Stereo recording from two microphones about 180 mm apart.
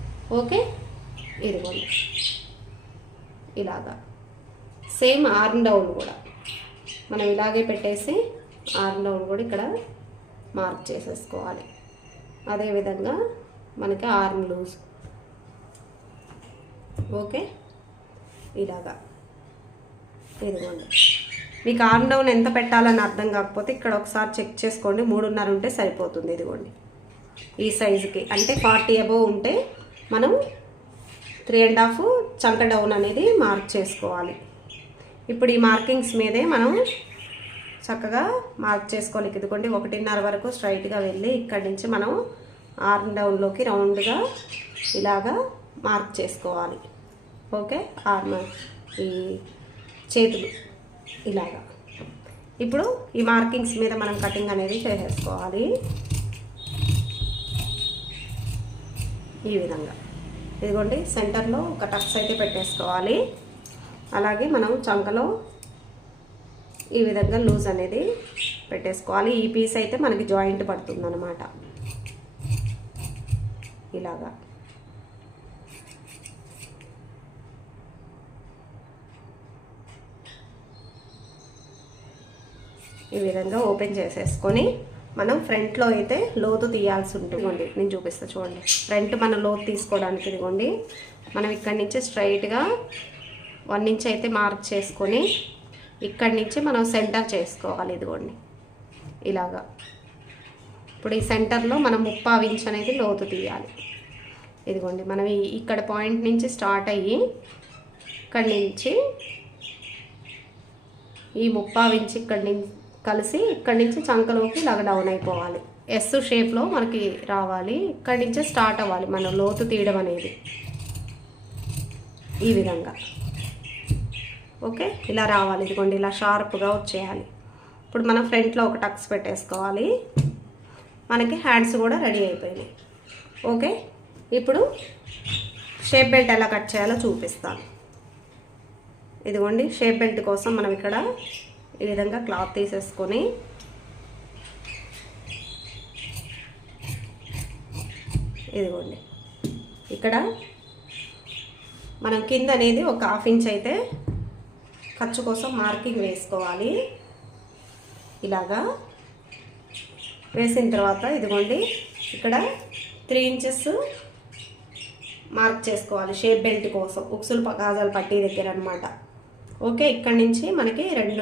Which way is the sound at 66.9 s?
20° right (ahead or behind).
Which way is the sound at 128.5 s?
Centre (ahead or behind).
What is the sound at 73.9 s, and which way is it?
A woman's voice, 10° right (ahead or behind).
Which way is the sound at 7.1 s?
25° right (ahead or behind).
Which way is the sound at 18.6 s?
25° right (ahead or behind).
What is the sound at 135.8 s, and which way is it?
A woman's voice, 15° right (ahead or behind).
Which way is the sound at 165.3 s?
35° right (ahead or behind).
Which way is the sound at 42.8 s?
15° right (ahead or behind).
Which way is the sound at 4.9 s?
30° right (ahead or behind).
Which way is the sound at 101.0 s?
Centre (ahead or behind).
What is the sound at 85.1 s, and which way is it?
A woman's voice, 15° right (ahead or behind).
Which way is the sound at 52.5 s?
5° right (ahead or behind).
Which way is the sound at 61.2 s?
25° right (ahead or behind).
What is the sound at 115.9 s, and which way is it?
A woman's voice, centre (ahead or behind).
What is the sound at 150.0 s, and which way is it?
A woman's voice, 15° right (ahead or behind).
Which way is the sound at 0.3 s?
25° right (ahead or behind).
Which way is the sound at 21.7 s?
Centre (ahead or behind).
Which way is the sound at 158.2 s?
25° right (ahead or behind).